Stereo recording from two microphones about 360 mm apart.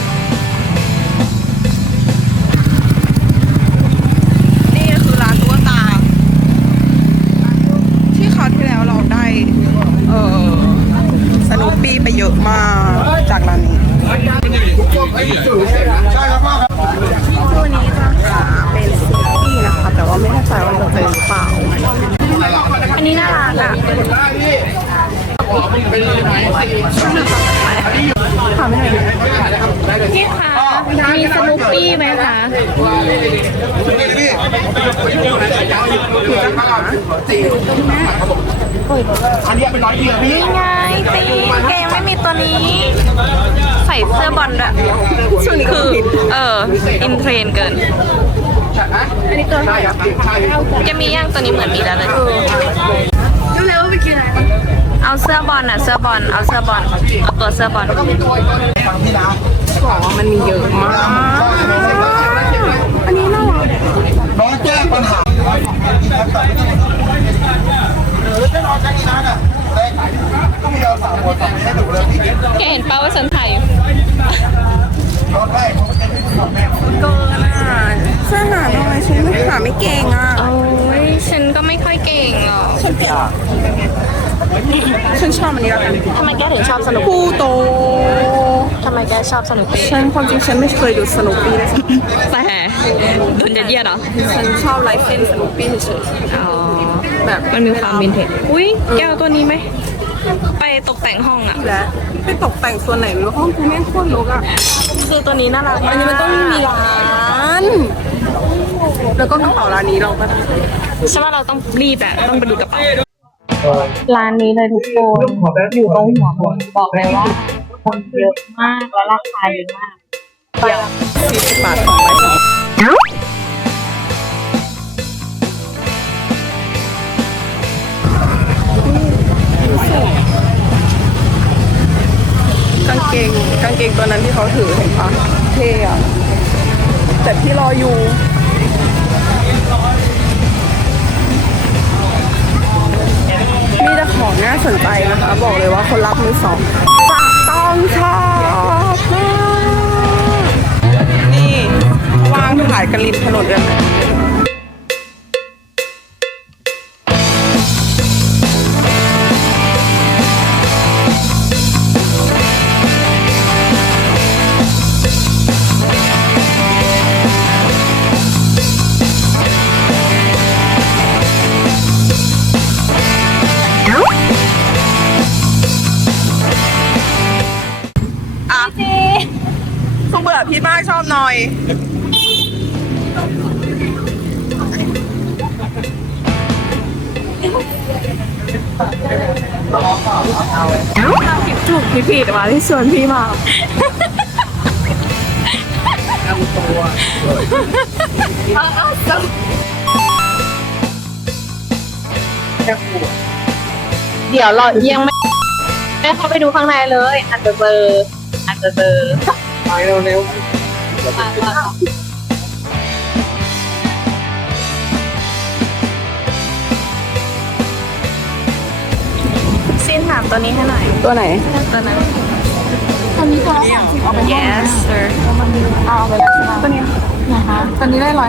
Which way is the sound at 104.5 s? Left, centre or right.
Centre.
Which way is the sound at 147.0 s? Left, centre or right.
Centre.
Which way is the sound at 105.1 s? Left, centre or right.
Centre.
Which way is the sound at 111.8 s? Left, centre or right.
Left.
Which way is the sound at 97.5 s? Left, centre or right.
Left.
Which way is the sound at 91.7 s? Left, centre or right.
Left.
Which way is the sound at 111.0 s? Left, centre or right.
Centre.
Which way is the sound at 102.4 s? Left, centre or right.
Centre.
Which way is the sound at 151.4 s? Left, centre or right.
Centre.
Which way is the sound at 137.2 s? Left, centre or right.
Centre.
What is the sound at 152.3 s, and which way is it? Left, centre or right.
Speech, centre.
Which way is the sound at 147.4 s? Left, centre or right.
Centre.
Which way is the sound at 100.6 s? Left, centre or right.
Left.